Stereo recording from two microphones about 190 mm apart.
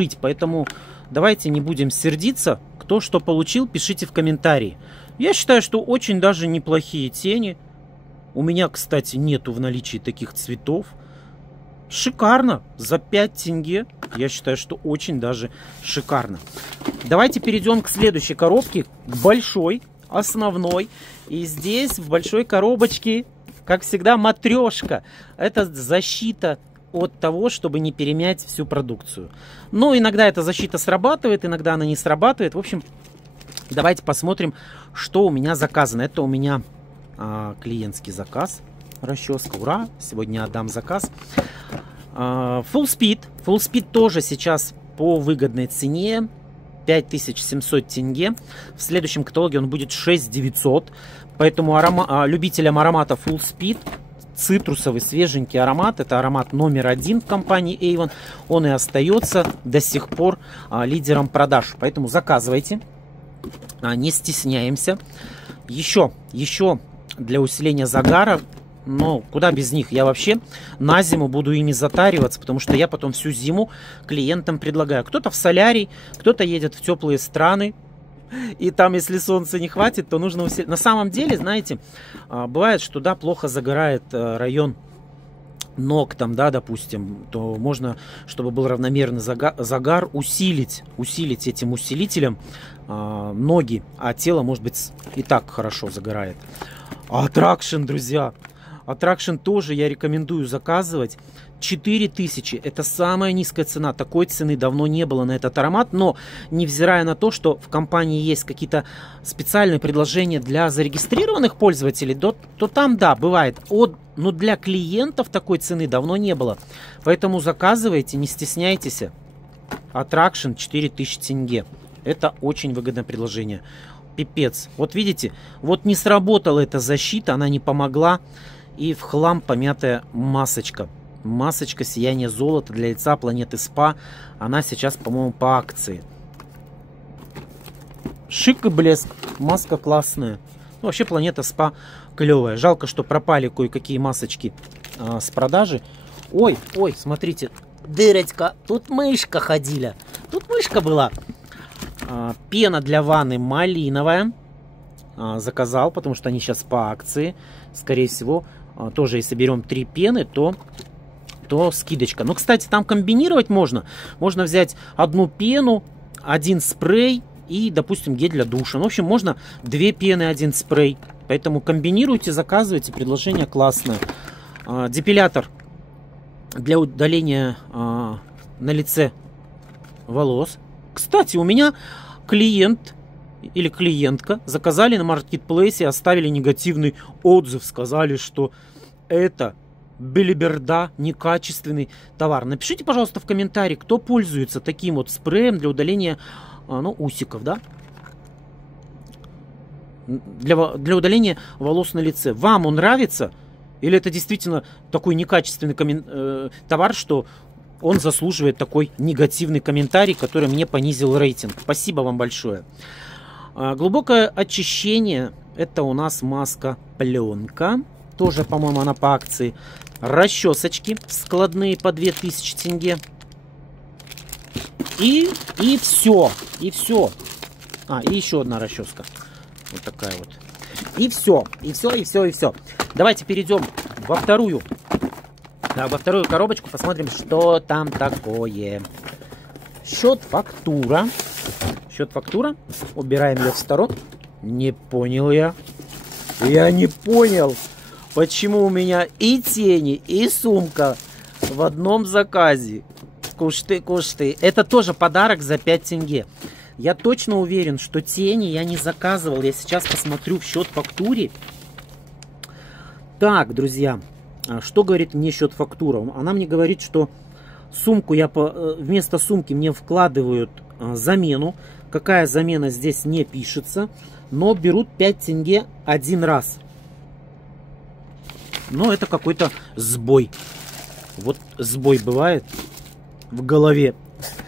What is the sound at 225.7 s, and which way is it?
Speech, 35° right (ahead or behind).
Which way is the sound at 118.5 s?
Centre (ahead or behind).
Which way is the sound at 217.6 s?
15° right (ahead or behind).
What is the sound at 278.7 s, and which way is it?
Speech, 15° right (ahead or behind).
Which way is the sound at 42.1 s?
Centre (ahead or behind).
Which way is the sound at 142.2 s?
Centre (ahead or behind).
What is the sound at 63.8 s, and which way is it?
Speech, 5° right (ahead or behind).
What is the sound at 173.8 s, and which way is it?
Speech, 5° right (ahead or behind).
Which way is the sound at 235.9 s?
5° left (ahead or behind).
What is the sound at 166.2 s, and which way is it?
Speech, centre (ahead or behind).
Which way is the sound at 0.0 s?
5° right (ahead or behind).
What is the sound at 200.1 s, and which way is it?
Speech, 5° left (ahead or behind).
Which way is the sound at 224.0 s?
Centre (ahead or behind).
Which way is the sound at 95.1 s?
Centre (ahead or behind).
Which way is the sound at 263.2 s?
10° right (ahead or behind).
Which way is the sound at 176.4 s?
Centre (ahead or behind).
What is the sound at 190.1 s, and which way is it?
Speech, centre (ahead or behind).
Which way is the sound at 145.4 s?
25° right (ahead or behind).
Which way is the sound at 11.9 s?
Centre (ahead or behind).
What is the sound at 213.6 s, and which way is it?
Speech, centre (ahead or behind).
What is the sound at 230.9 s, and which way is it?
Speech, 15° left (ahead or behind).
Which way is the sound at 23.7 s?
5° left (ahead or behind).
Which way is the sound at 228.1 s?
25° right (ahead or behind).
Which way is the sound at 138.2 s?
5° right (ahead or behind).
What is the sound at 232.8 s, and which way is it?
Speech, 5° left (ahead or behind).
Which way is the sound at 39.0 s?
15° right (ahead or behind).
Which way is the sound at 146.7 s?
5° right (ahead or behind).